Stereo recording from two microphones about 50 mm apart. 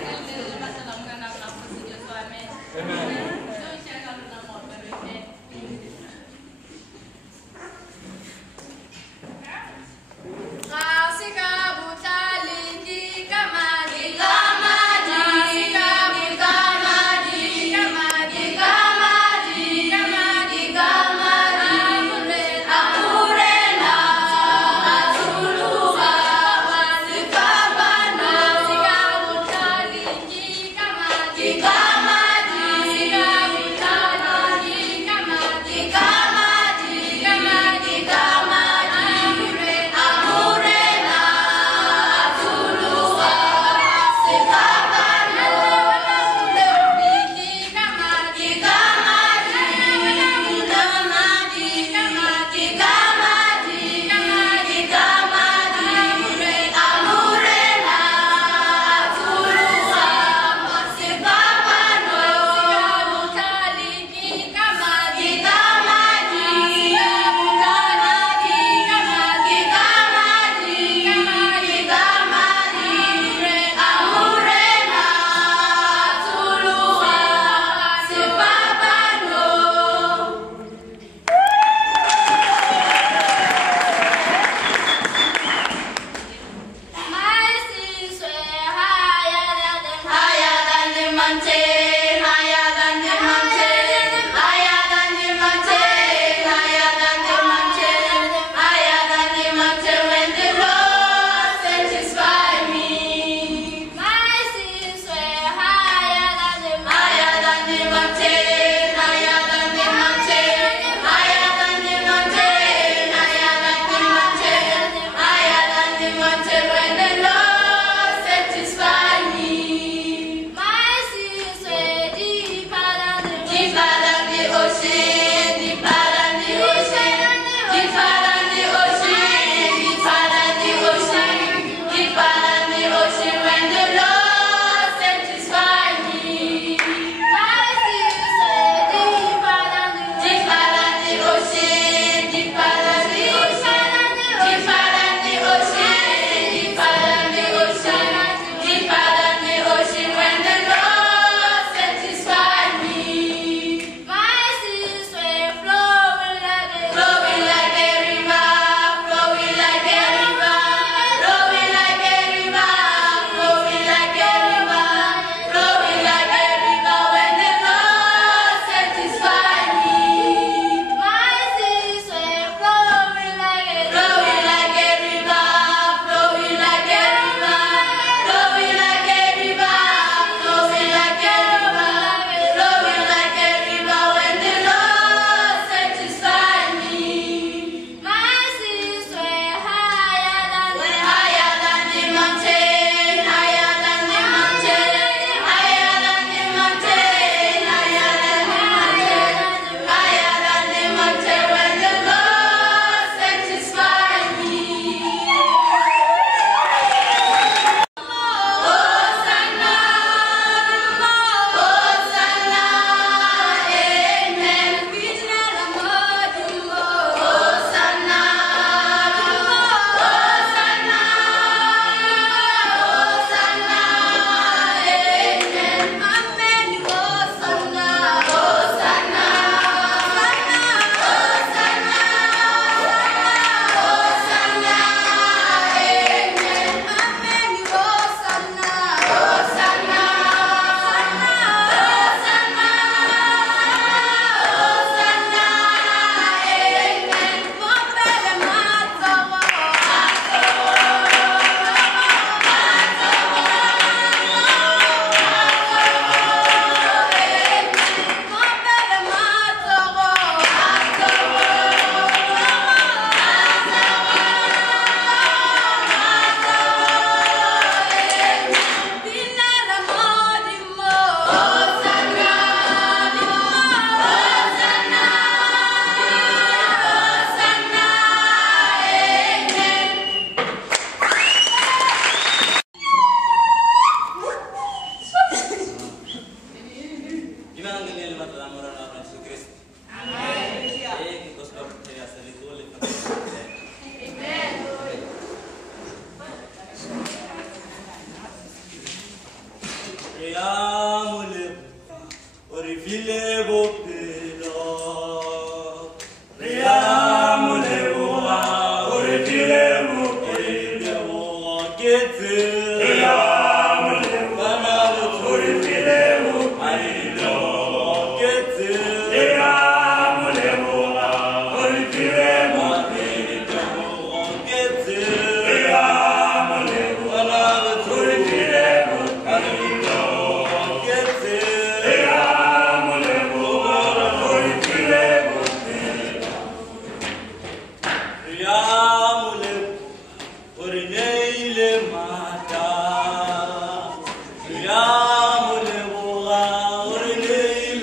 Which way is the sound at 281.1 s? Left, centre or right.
Centre.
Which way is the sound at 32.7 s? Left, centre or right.
Centre.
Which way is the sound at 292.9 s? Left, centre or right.
Left.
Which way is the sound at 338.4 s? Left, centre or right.
Centre.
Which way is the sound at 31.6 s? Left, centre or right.
Centre.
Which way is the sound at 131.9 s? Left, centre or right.
Centre.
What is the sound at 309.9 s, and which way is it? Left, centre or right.
Choir, centre.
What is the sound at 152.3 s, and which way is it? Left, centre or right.
Choir, centre.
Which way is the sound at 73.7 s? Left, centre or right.
Centre.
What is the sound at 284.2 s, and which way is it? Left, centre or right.
Dog, centre.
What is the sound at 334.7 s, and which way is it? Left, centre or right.
A capella, centre.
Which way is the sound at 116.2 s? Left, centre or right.
Centre.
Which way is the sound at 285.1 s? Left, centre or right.
Right.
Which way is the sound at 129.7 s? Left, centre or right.
Centre.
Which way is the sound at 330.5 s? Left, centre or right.
Centre.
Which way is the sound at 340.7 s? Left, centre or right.
Centre.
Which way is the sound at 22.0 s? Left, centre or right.
Centre.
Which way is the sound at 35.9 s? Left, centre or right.
Centre.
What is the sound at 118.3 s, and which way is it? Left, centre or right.
Choir, centre.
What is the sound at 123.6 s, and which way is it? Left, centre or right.
Choir, centre.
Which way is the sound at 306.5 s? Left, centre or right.
Centre.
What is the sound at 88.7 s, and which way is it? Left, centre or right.
Child singing, centre.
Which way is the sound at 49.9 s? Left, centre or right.
Centre.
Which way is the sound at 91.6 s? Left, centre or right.
Centre.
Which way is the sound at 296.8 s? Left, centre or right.
Centre.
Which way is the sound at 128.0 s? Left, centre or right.
Centre.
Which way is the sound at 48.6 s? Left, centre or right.
Centre.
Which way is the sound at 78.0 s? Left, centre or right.
Centre.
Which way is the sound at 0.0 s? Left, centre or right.
Centre.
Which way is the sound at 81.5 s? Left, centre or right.
Right.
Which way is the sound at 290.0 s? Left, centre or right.
Centre.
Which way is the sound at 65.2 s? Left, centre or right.
Centre.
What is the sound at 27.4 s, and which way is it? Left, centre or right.
Music, centre.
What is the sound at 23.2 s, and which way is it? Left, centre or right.
Choir, centre.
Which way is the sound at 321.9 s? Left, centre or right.
Centre.